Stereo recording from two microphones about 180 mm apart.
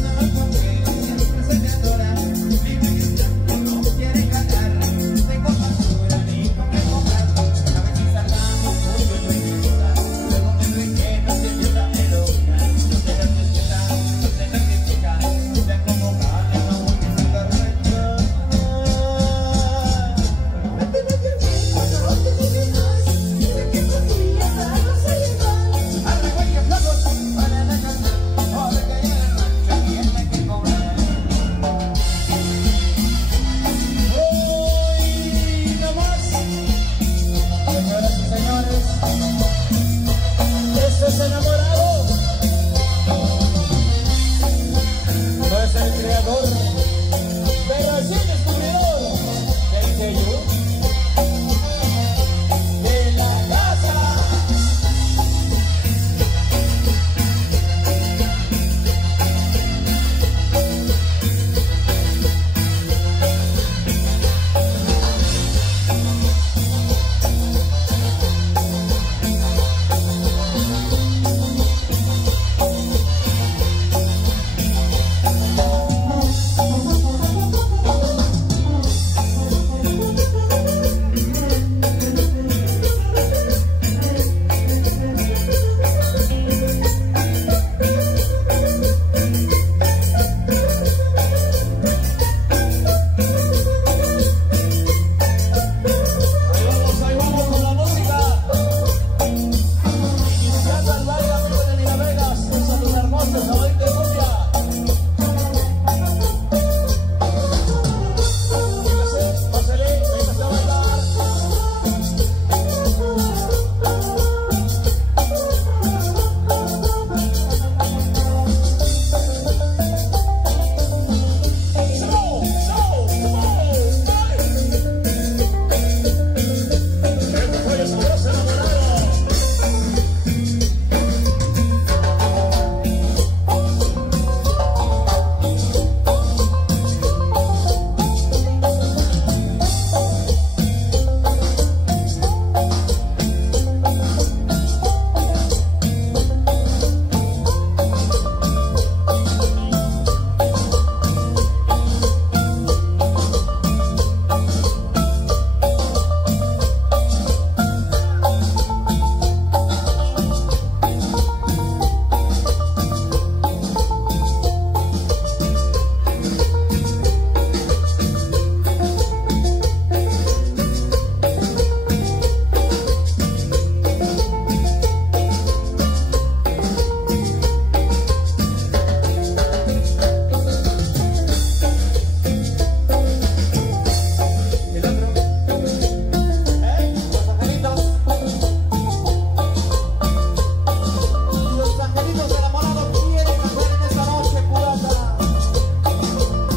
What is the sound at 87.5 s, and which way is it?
Music, 60° right (ahead or behind).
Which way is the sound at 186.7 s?
40° right (ahead or behind).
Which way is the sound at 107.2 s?
25° right (ahead or behind).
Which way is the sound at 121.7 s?
40° right (ahead or behind).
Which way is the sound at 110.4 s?
25° right (ahead or behind).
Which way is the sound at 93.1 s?
65° right (ahead or behind).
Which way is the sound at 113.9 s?
25° right (ahead or behind).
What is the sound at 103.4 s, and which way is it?
Music, 30° right (ahead or behind).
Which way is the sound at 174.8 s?
55° right (ahead or behind).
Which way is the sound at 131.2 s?
65° right (ahead or behind).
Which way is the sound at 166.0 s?
55° right (ahead or behind).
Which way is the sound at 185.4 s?
60° right (ahead or behind).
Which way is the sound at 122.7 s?
50° right (ahead or behind).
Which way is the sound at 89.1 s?
60° right (ahead or behind).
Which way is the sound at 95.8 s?
45° right (ahead or behind).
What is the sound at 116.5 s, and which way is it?
Music, 25° right (ahead or behind).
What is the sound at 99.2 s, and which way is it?
Music, 20° right (ahead or behind).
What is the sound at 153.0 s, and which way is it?
Music, 30° right (ahead or behind).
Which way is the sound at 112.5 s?
25° right (ahead or behind).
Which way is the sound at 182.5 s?
55° right (ahead or behind).